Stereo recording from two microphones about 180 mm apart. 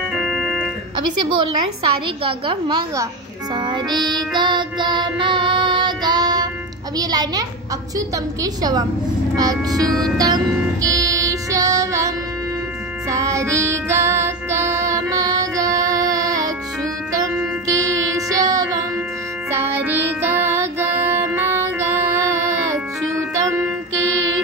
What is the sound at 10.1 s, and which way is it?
Music, 20° right (ahead or behind).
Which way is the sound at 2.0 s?
30° right (ahead or behind).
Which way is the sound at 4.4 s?
25° right (ahead or behind).